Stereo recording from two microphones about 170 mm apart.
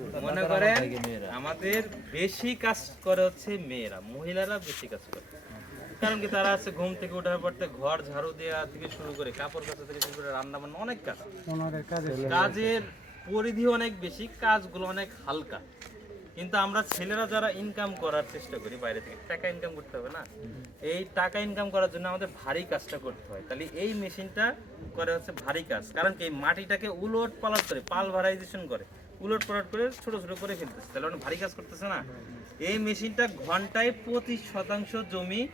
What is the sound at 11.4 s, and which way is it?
Speech, 55° left (ahead or behind).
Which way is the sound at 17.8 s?
5° right (ahead or behind).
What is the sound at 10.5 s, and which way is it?
A man's voice, 15° right (ahead or behind).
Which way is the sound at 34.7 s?
15° left (ahead or behind).